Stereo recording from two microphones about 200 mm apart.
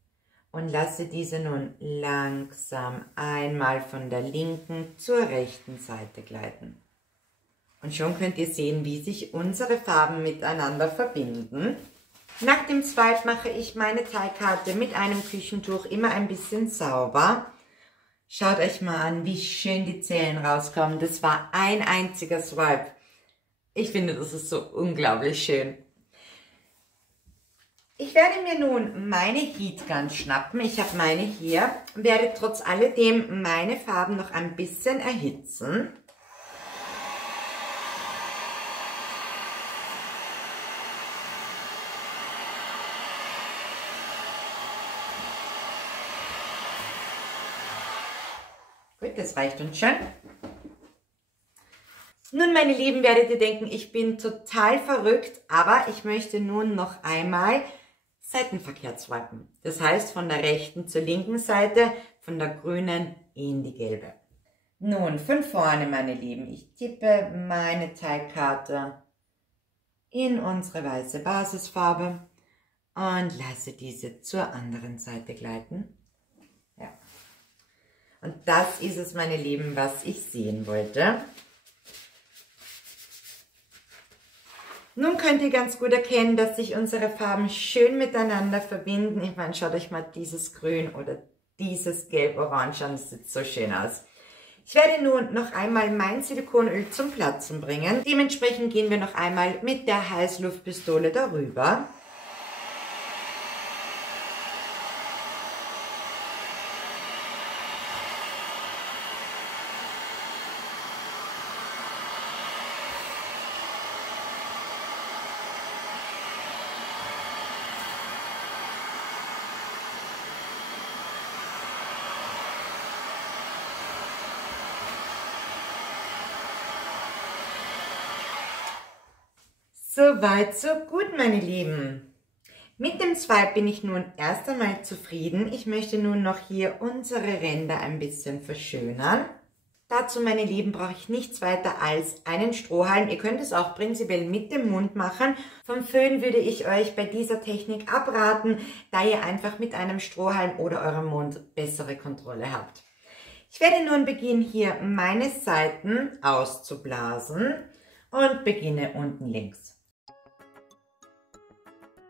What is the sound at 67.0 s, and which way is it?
Speech, 15° right (ahead or behind).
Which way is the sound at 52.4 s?
5° left (ahead or behind).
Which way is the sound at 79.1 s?
10° left (ahead or behind).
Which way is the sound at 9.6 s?
15° right (ahead or behind).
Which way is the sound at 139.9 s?
Centre (ahead or behind).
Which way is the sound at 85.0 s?
5° right (ahead or behind).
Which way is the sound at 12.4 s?
5° right (ahead or behind).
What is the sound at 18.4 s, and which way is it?
Speech, centre (ahead or behind).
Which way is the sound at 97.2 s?
Centre (ahead or behind).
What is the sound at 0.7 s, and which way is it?
A woman's voice, 15° left (ahead or behind).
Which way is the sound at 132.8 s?
5° left (ahead or behind).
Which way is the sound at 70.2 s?
10° right (ahead or behind).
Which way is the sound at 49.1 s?
10° right (ahead or behind).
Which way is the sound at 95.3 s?
5° left (ahead or behind).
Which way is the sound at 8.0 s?
5° right (ahead or behind).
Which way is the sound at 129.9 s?
5° right (ahead or behind).